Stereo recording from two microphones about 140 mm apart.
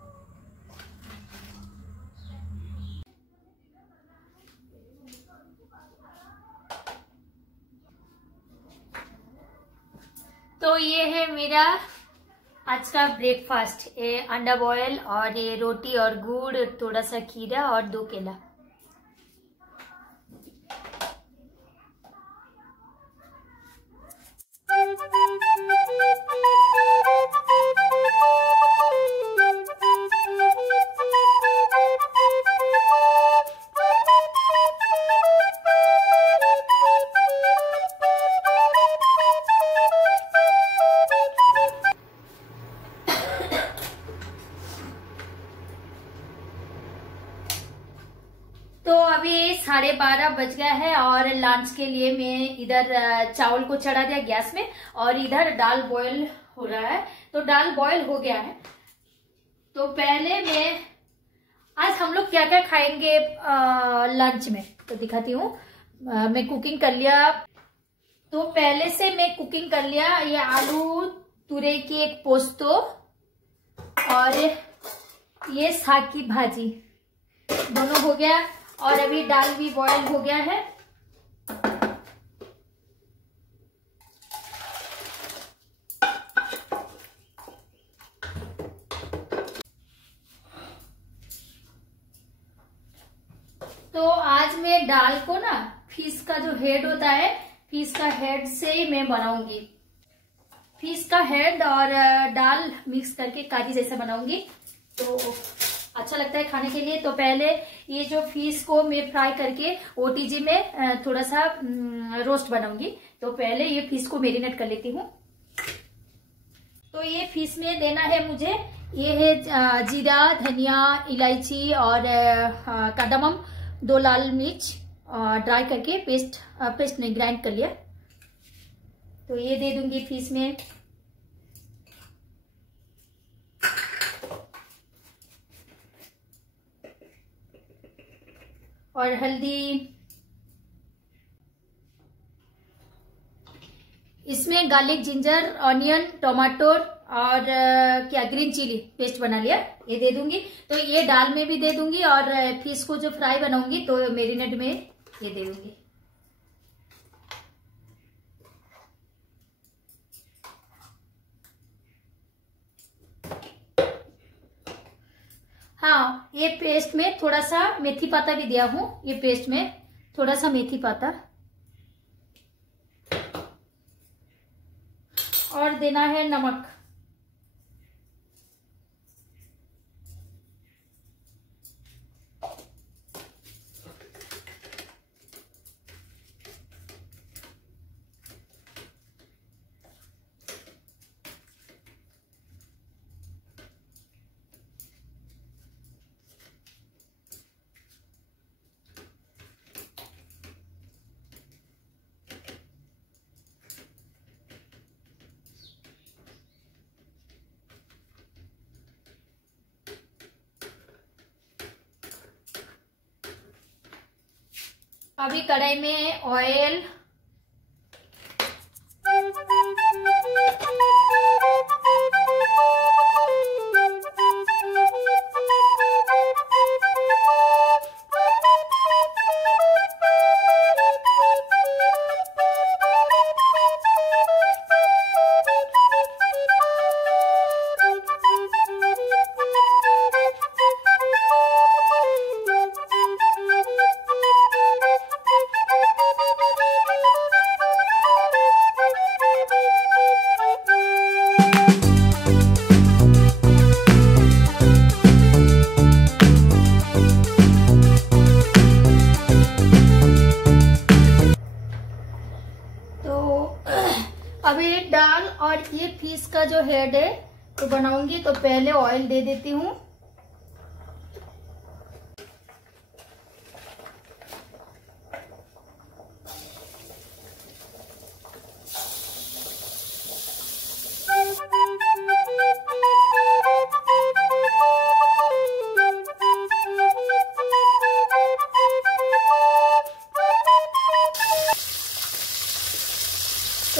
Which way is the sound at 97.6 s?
15° right (ahead or behind).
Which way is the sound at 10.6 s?
Centre (ahead or behind).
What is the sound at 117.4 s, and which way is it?
Child singing, 20° right (ahead or behind).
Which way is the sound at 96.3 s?
20° right (ahead or behind).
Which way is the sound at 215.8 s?
25° right (ahead or behind).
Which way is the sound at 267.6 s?
20° right (ahead or behind).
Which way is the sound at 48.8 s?
15° right (ahead or behind).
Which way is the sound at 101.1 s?
15° right (ahead or behind).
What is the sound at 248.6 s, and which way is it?
Music, centre (ahead or behind).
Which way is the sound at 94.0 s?
20° right (ahead or behind).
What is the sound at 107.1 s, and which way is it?
A woman's voice, 15° right (ahead or behind).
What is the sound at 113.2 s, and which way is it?
A woman's voice, 15° right (ahead or behind).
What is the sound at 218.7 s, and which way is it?
Music, centre (ahead or behind).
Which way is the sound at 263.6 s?
35° right (ahead or behind).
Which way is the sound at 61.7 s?
15° right (ahead or behind).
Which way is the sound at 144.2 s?
25° right (ahead or behind).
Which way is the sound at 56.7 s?
10° right (ahead or behind).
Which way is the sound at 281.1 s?
Centre (ahead or behind).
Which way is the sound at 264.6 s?
15° right (ahead or behind).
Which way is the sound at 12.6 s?
10° left (ahead or behind).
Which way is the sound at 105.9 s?
40° right (ahead or behind).